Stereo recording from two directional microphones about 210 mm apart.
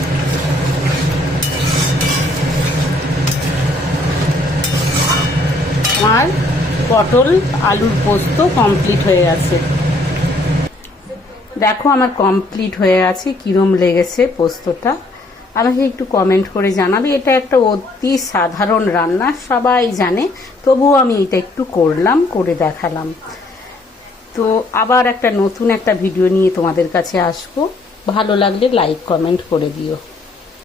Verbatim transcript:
আর পটল আলুর পোস্ত কমপ্লিট হয়ে গেছে। দেখো আমার কমপ্লিট হয়ে গেছে, কিরম লেগেছে পোস্তটা আমাকে একটু কমেন্ট করে জানাবে। এটা একটা অতি সাধারণ রান্না, সবাই জানে, তবুও আমি এটা একটু করলাম, করে দেখালাম। তো আবার একটা নতুন একটা ভিডিও নিয়ে তোমাদের কাছে আসবো। ভালো লাগলে লাইক কমেন্ট করে দিও।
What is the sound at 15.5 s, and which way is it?
A woman's voice, 15° left (ahead or behind).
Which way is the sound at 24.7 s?
10° left (ahead or behind).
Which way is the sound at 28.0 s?
20° left (ahead or behind).